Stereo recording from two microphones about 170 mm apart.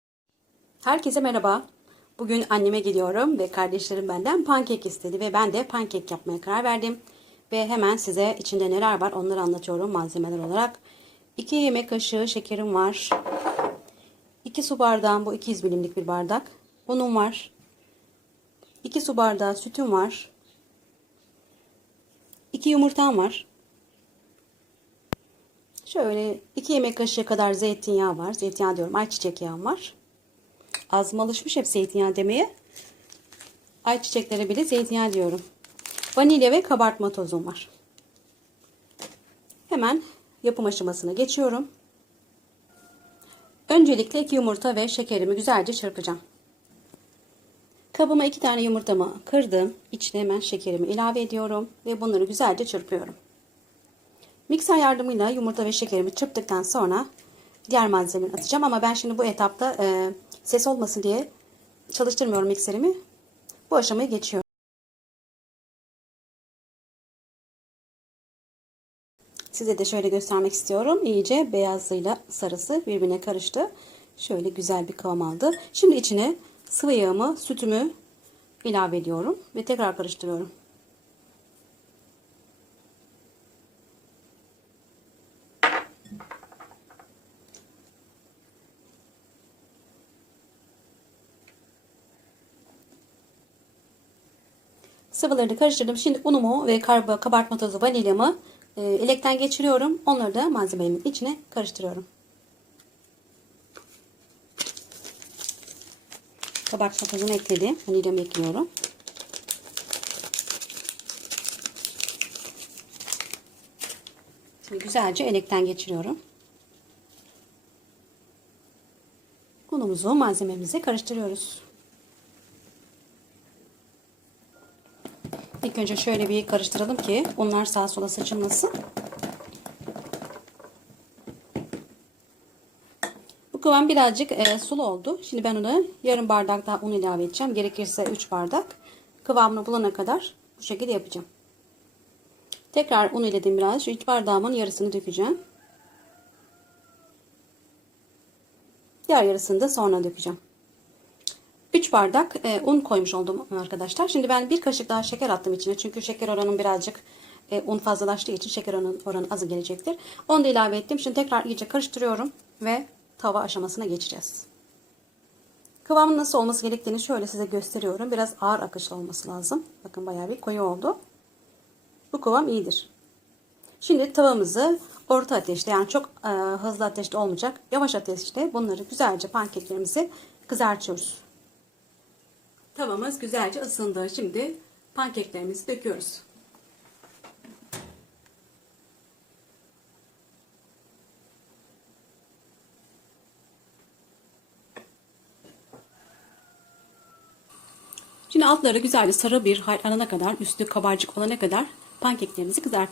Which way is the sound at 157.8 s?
20° right (ahead or behind).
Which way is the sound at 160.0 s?
35° right (ahead or behind).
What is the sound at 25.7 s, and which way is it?
Speech, 25° right (ahead or behind).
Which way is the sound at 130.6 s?
5° left (ahead or behind).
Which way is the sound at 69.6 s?
20° right (ahead or behind).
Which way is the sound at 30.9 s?
35° right (ahead or behind).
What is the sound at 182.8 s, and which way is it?
A woman's voice, 15° left (ahead or behind).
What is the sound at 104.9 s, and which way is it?
Crumpling, 25° right (ahead or behind).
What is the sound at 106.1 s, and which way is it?
Crumpling, 5° right (ahead or behind).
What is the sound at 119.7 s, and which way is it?
A woman's voice, 20° right (ahead or behind).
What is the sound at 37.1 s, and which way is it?
Speech, 20° right (ahead or behind).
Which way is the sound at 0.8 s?
30° right (ahead or behind).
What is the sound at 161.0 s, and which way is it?
A woman's voice, 20° right (ahead or behind).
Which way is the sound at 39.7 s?
25° right (ahead or behind).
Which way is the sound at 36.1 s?
35° right (ahead or behind).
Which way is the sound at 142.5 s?
20° right (ahead or behind).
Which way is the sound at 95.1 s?
25° right (ahead or behind).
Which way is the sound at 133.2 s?
30° right (ahead or behind).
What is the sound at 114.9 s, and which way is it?
Speech, 40° right (ahead or behind).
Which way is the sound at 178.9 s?
20° right (ahead or behind).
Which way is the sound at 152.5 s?
30° right (ahead or behind).